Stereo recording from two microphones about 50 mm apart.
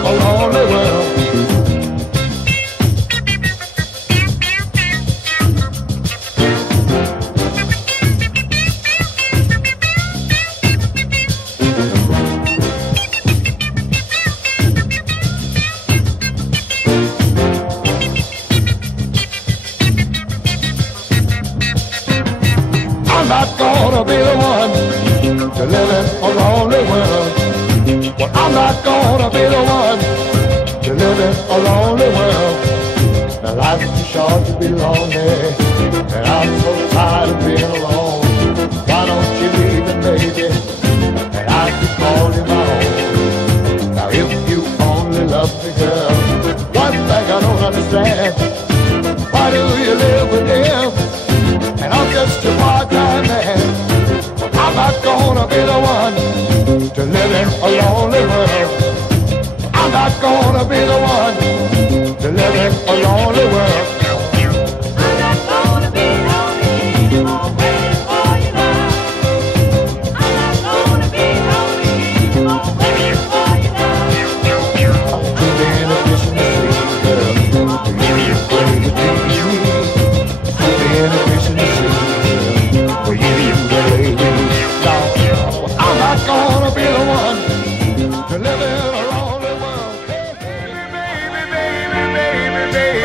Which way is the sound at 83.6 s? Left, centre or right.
Left.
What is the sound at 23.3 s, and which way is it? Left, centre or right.
Music, left.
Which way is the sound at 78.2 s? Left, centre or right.
Left.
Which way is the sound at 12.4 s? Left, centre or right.
Left.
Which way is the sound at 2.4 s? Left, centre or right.
Left.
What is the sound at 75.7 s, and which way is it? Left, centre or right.
Music, left.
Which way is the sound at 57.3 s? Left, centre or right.
Left.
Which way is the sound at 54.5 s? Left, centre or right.
Left.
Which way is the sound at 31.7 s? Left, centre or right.
Left.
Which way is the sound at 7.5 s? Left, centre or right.
Left.